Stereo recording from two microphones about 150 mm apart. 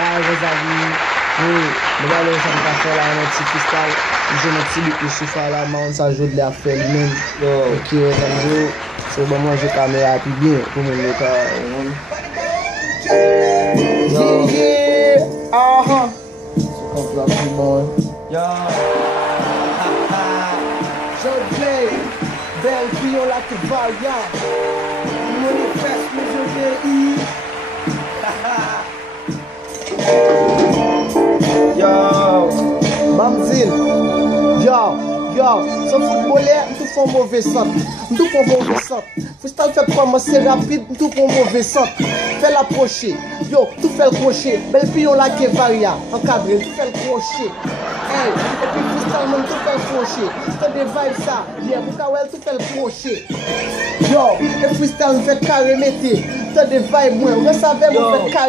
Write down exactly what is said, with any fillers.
Ah, Rosalie, oui, nous allons faire là un petit freestyle. Je me suis dit que je suis là, mais ça joue de la fête lui-même. Ok, c'est bon, moi je caméra plus bien pour me le cas. Yeah, yeah, ah ah. C'est comme ça, c'est bon. Yo, je play, belle fille, on la te va, ya. Manifeste, mais je vais Yo, Mamzil, yo, yo, ce footballeur, nous font mauvais sort, nous font mauvais sort. Freestyle fait commencer rapide, nous font mauvais sort. Fais l'approcher, yo, tout fait le crochet. Belle fille, on la qui varia, encadré, tout fait le crochet. Hey, et puis freestyle, même tout fait le crochet. C'est des vibes ça, yeah, Boukawel, tout fait le crochet. Yo, et freestyle, nous fait carré métier. C'est des vibes, moi, on savait, on fait carré.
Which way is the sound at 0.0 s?
Centre (ahead or behind).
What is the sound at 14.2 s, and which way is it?
Music, centre (ahead or behind).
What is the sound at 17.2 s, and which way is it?
Music, 25° right (ahead or behind).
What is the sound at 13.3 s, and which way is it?
Music, 15° right (ahead or behind).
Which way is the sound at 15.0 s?
40° right (ahead or behind).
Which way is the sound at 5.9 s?
35° right (ahead or behind).